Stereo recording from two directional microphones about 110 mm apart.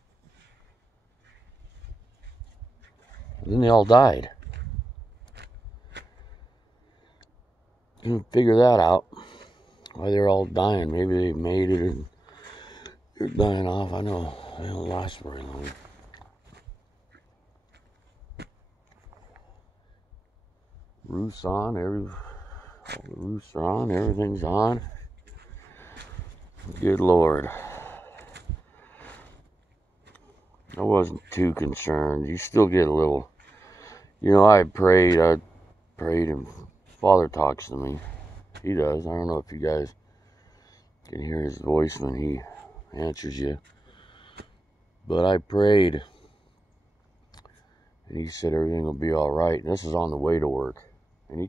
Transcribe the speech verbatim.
Then they all died. Couldn't figure that out. Why they're all dying. Maybe they made it and they're dying off. I know they don't last very long. Roof's on. Every all the roofs are on. Everything's on. Good Lord. I wasn't too concerned. You still get a little, you know, I prayed, I prayed and Father talks to me. He does. I don't know if you guys can hear his voice when he answers you. But I prayed and he said everything will be all right. And this is on the way to work. And he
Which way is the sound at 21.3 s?
35° left (ahead or behind).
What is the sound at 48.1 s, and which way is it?
Speech, 35° left (ahead or behind).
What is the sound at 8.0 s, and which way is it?
Speech, 45° left (ahead or behind).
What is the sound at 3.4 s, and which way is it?
Speech, 45° left (ahead or behind).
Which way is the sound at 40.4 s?
35° left (ahead or behind).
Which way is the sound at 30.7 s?
20° left (ahead or behind).